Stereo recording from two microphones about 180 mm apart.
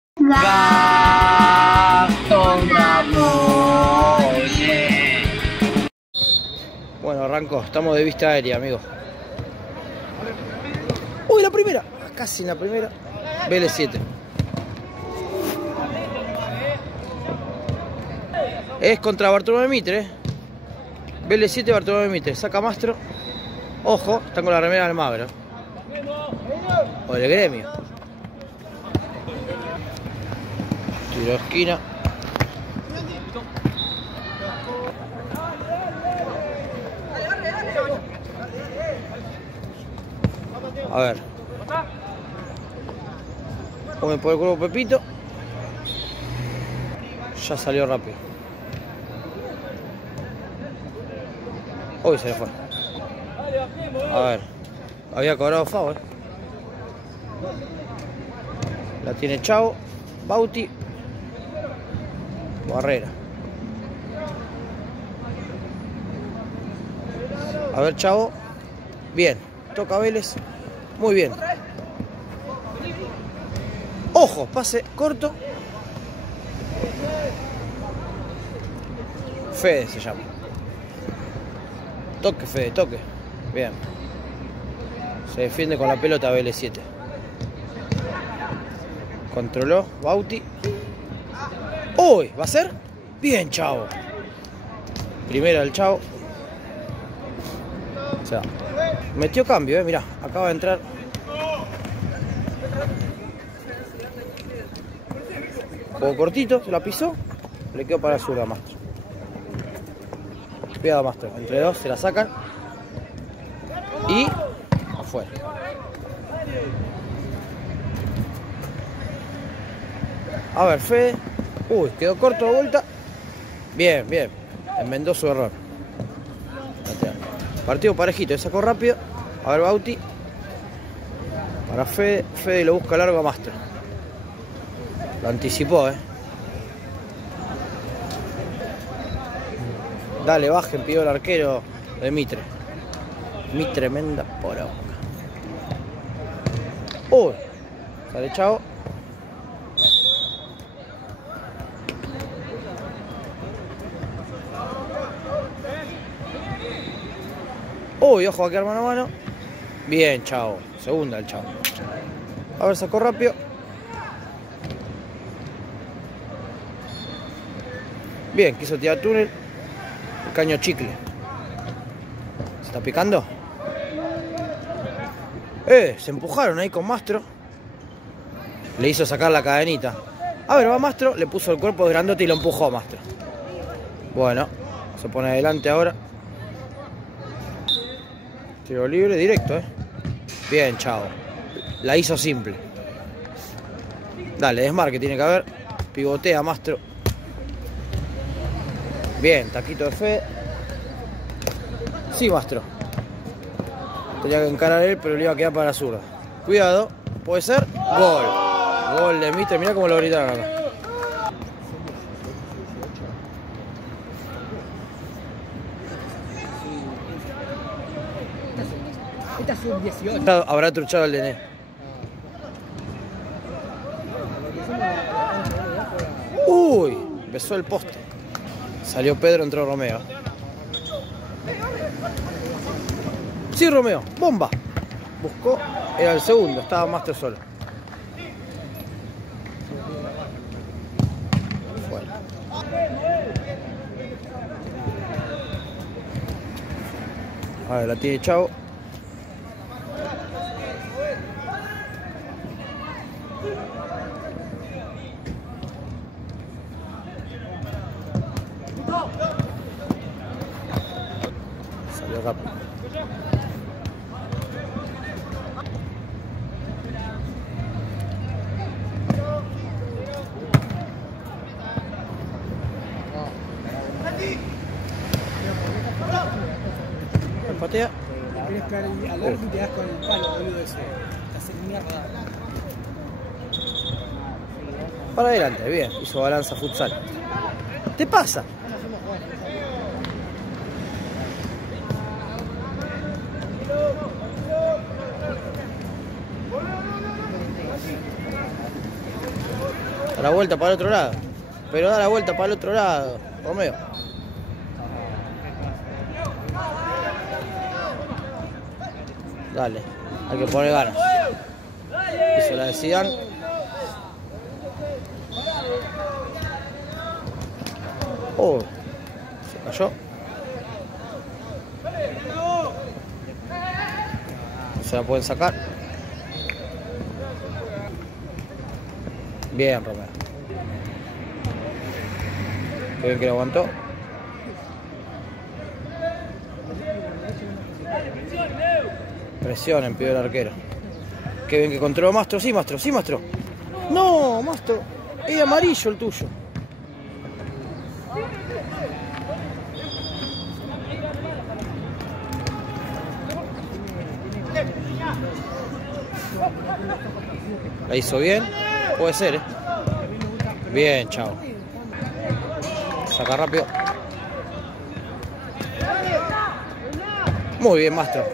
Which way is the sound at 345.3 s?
20° left (ahead or behind).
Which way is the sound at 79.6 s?
5° right (ahead or behind).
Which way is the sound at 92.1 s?
Centre (ahead or behind).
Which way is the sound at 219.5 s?
65° left (ahead or behind).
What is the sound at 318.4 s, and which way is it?
Speech, 15° left (ahead or behind).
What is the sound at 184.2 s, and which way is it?
Speech, 5° left (ahead or behind).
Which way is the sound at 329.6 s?
15° left (ahead or behind).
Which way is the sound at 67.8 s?
5° right (ahead or behind).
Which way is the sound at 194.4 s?
5° right (ahead or behind).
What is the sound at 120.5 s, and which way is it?
Speech, 5° left (ahead or behind).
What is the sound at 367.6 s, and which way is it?
Speech, 5° left (ahead or behind).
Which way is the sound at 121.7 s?
15° right (ahead or behind).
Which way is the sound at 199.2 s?
10° left (ahead or behind).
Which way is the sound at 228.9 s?
5° right (ahead or behind).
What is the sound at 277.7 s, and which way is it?
Speech, centre (ahead or behind).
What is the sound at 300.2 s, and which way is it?
Speech, centre (ahead or behind).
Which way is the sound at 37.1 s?
15° right (ahead or behind).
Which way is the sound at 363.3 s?
5° right (ahead or behind).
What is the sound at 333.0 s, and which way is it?
Speech, 10° left (ahead or behind).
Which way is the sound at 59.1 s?
5° left (ahead or behind).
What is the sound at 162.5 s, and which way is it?
Speech, centre (ahead or behind).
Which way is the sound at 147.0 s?
10° left (ahead or behind).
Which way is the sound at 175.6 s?
5° left (ahead or behind).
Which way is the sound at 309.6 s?
5° right (ahead or behind).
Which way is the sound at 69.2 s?
5° right (ahead or behind).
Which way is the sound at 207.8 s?
25° right (ahead or behind).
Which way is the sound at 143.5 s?
5° right (ahead or behind).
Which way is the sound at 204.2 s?
20° left (ahead or behind).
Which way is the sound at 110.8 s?
15° left (ahead or behind).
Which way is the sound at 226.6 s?
Centre (ahead or behind).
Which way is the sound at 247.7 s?
5° left (ahead or behind).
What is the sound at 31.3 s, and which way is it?
Speech, 5° right (ahead or behind).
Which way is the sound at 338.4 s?
50° left (ahead or behind).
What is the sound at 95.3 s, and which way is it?
Speech, 5° left (ahead or behind).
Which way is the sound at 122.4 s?
Centre (ahead or behind).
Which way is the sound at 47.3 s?
5° left (ahead or behind).